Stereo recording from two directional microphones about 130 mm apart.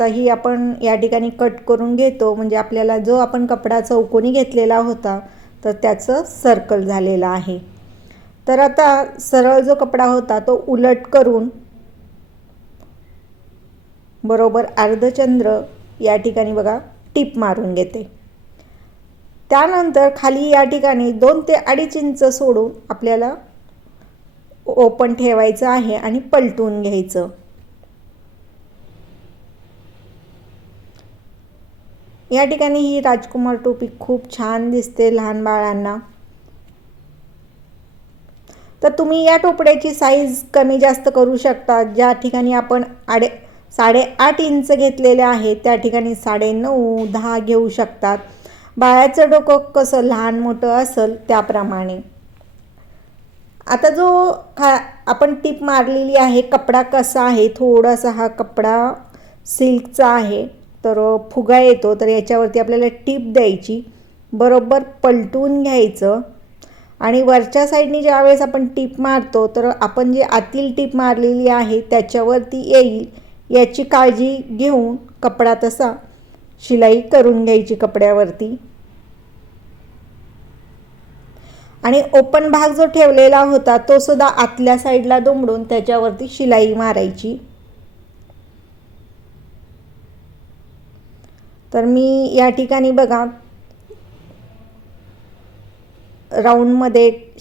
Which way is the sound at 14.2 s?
30° right (ahead or behind).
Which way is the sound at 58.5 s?
30° right (ahead or behind).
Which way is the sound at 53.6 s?
40° right (ahead or behind).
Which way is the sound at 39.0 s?
30° right (ahead or behind).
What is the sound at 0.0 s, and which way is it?
A woman's voice, 35° right (ahead or behind).